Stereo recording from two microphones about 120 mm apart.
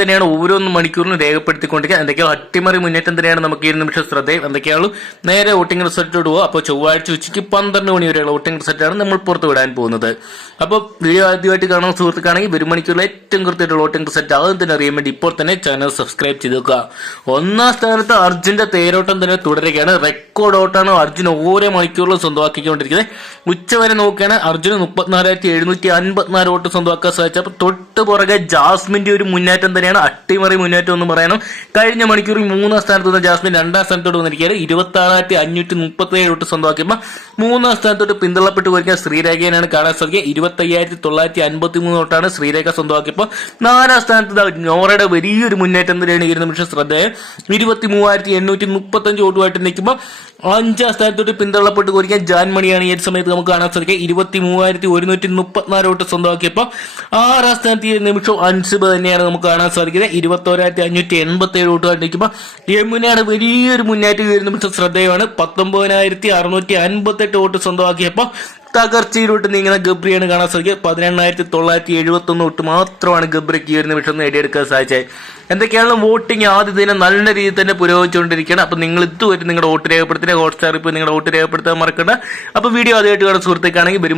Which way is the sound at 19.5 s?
45° left (ahead or behind).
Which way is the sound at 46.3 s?
40° left (ahead or behind).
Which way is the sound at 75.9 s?
5° left (ahead or behind).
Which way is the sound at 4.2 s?
30° left (ahead or behind).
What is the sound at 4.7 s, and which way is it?
Speech, 50° left (ahead or behind).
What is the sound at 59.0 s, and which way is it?
A man's voice, 55° left (ahead or behind).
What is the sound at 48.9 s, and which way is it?
Speech, 55° left (ahead or behind).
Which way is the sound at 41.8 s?
30° left (ahead or behind).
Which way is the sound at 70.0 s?
70° left (ahead or behind).